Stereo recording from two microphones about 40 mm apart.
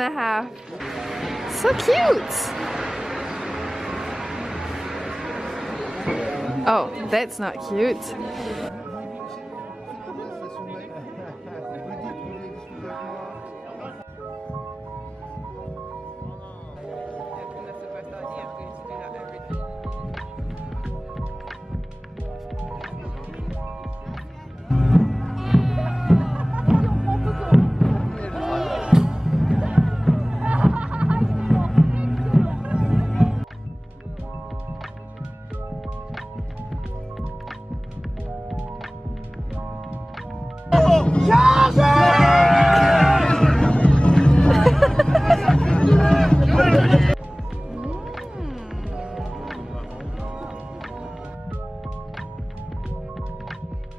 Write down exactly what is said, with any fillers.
and a half. So cute! Oh, that's not cute.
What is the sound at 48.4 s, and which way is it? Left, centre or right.
Music, centre.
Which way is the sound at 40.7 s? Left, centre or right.
Centre.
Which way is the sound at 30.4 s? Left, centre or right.
Right.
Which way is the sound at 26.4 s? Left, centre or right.
Right.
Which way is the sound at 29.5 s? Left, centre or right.
Right.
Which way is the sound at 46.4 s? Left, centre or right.
Centre.